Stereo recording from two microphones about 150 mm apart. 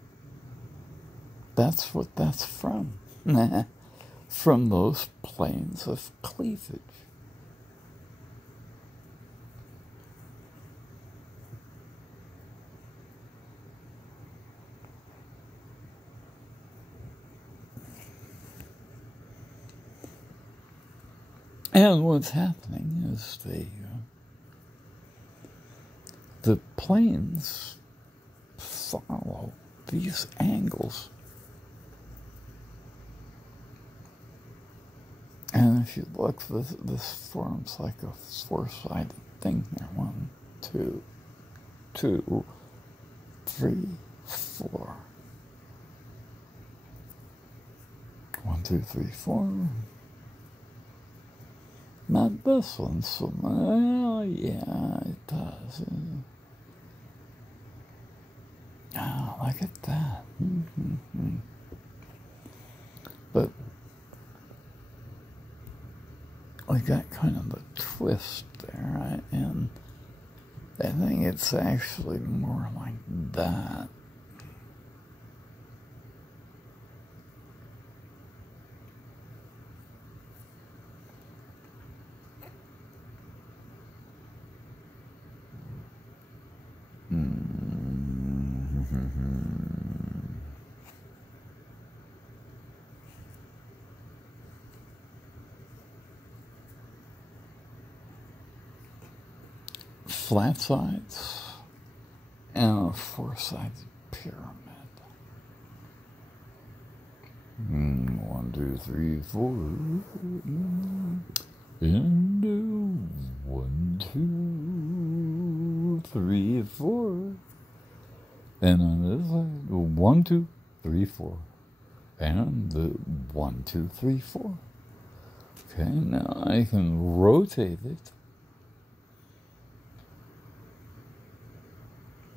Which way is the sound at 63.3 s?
5° left (ahead or behind).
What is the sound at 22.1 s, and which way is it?
Speech, centre (ahead or behind).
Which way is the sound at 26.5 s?
5° left (ahead or behind).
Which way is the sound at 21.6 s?
Centre (ahead or behind).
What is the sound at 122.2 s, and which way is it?
Speech, centre (ahead or behind).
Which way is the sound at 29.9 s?
20° left (ahead or behind).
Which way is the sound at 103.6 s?
20° left (ahead or behind).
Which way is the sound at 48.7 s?
Centre (ahead or behind).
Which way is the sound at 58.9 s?
5° left (ahead or behind).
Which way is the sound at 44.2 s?
Centre (ahead or behind).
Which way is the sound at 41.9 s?
15° left (ahead or behind).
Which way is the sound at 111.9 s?
5° left (ahead or behind).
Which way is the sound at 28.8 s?
Centre (ahead or behind).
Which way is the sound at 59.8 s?
5° left (ahead or behind).